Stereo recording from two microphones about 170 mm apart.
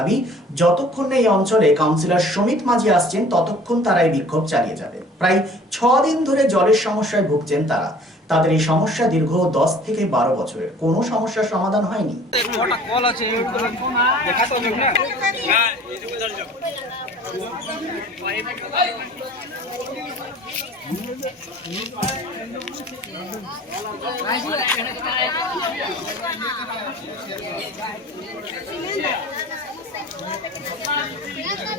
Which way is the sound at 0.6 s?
Centre (ahead or behind).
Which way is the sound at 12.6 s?
30° left (ahead or behind).